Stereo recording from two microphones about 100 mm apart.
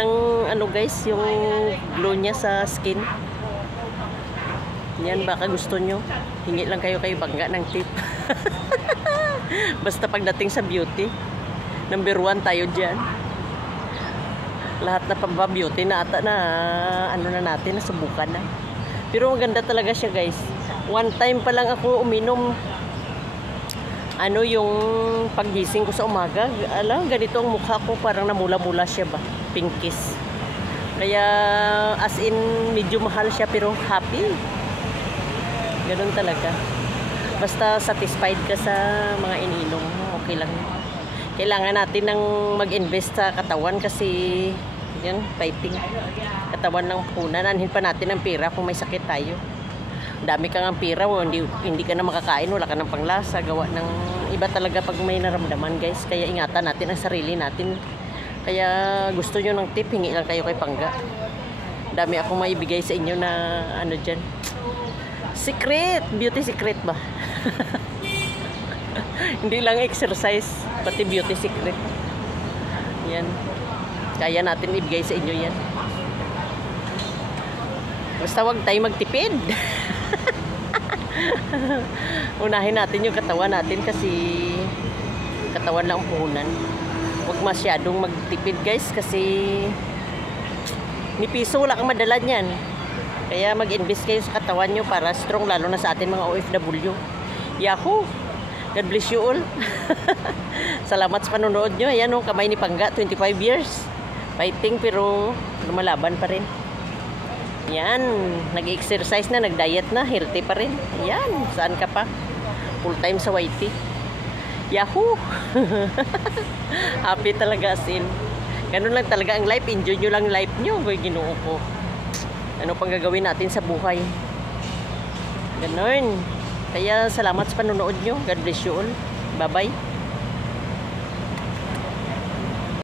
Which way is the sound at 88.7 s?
10° left (ahead or behind).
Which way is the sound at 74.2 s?
5° left (ahead or behind).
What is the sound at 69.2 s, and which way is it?
Speech, 15° left (ahead or behind).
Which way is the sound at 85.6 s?
10° left (ahead or behind).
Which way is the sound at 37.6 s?
15° left (ahead or behind).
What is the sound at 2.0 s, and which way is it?
Speech, 10° left (ahead or behind).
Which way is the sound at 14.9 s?
15° left (ahead or behind).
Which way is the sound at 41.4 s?
10° left (ahead or behind).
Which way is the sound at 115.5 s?
5° left (ahead or behind).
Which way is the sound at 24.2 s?
15° left (ahead or behind).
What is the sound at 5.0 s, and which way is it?
Speech, 10° left (ahead or behind).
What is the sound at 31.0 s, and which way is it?
Speech, 15° left (ahead or behind).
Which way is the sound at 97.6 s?
15° left (ahead or behind).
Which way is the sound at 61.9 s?
5° left (ahead or behind).